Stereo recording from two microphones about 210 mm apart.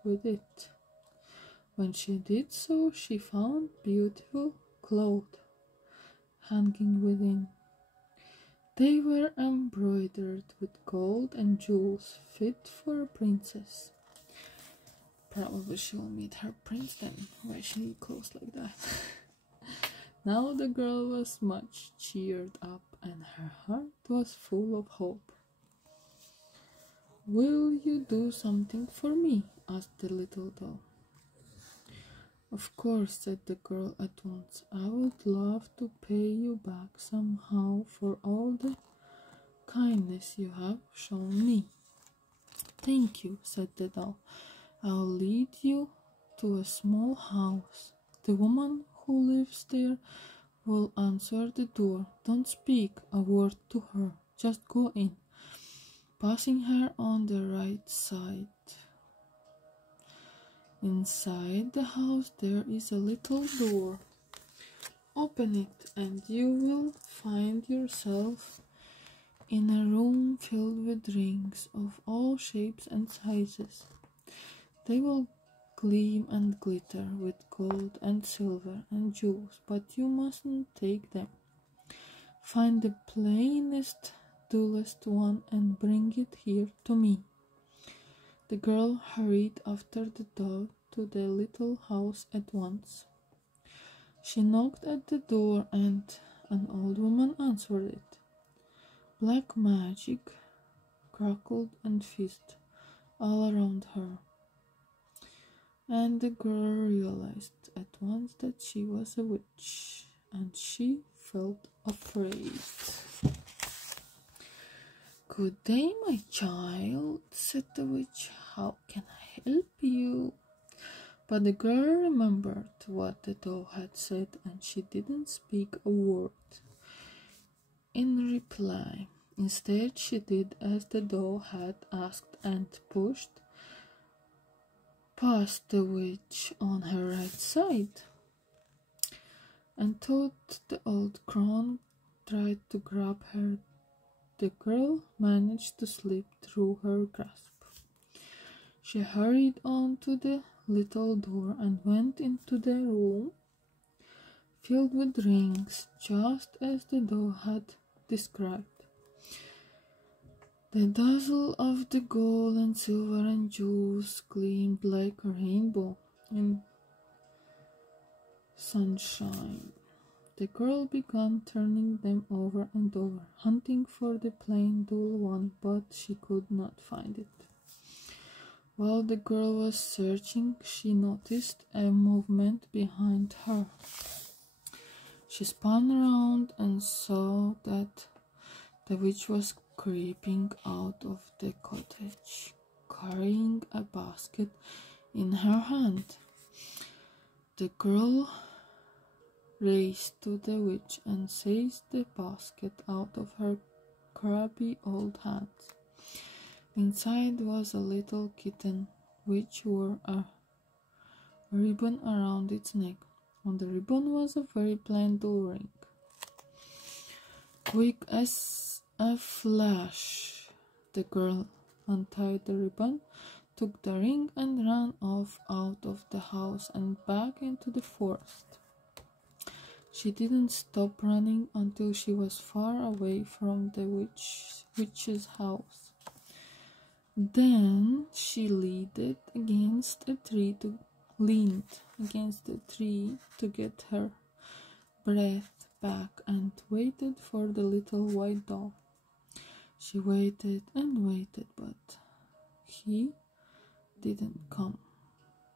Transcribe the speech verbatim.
with it. When she did so, she found beautiful clothes hanging within. They were embroidered with gold and jewels, fit for a princess. Probably she'll meet her prince then. Why she need clothes like that? Now the girl was much cheered up, and her heart was full of hope. "Will you do something for me?" asked the little doll. "Of course," said the girl at once. "I would love to pay you back somehow for all the kindness you have shown me." "Thank you," said the doll. "I'll lead you to a small house. The woman who lives there will answer the door. Don't speak a word to her. Just go in, passing her on the right side. Inside the house there is a little door. Open it and you will find yourself in a room filled with rings of all shapes and sizes. They will gleam and glitter with gold and silver and jewels, but you mustn't take them. Find the plainest, dullest one and bring it here to me." The girl hurried after the doll to the little house at once. She knocked at the door and an old woman answered it. Black magic crackled and fizzed all around her, and the girl realized at once that she was a witch, and she felt afraid. "Good day, my child," said the witch. "How can I help you?" But the girl remembered what the doll had said, and she didn't speak a word in reply. Instead, she did as the doll had asked and pushed past the witch on her right side, and thought the old crone tried to grab her. The girl managed to slip through her grasp. She hurried on to the little door and went into the room filled with rings, just as the doll had described. The dazzle of the gold and silver and jewels gleamed like a rainbow in sunshine. The girl began turning them over and over, hunting for the plain, dull one, but she could not find it. While the girl was searching, she noticed a movement behind her. She spun around and saw that the witch was creeping out of the cottage, carrying a basket in her hand. The girl raced to the witch and seized the basket out of her crabby old hands. Inside was a little kitten which wore a ribbon around its neck. On the ribbon was a very plain dull ring. Quick as a flash, the girl untied the ribbon, took the ring, and ran off out of the house and back into the forest. She didn't stop running until she was far away from the witch, witch's house. Then she leaned against a tree to leaned against the tree to get her breath back and waited for the little white doll. She waited and waited, but he didn't come.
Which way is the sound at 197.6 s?
30° left (ahead or behind).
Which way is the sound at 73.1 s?
35° left (ahead or behind).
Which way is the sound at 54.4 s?
30° left (ahead or behind).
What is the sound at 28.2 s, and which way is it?
Speech, 35° left (ahead or behind).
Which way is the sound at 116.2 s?
35° left (ahead or behind).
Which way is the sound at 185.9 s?
30° left (ahead or behind).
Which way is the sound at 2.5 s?
35° left (ahead or behind).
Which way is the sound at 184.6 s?
30° left (ahead or behind).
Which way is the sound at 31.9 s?
35° left (ahead or behind).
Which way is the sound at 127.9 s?
35° left (ahead or behind).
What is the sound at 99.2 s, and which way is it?
Speech, 30° left (ahead or behind).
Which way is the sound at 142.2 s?
35° left (ahead or behind).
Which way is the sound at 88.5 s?
30° left (ahead or behind).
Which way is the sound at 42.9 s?
35° left (ahead or behind).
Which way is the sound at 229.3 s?
30° left (ahead or behind).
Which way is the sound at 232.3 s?
30° left (ahead or behind).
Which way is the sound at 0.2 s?
35° left (ahead or behind).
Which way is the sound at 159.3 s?
30° left (ahead or behind).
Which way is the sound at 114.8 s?
35° left (ahead or behind).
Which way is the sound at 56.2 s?
35° left (ahead or behind).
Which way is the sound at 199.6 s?
30° left (ahead or behind).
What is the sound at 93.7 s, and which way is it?
Speech, 30° left (ahead or behind).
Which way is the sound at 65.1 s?
35° left (ahead or behind).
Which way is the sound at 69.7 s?
30° left (ahead or behind).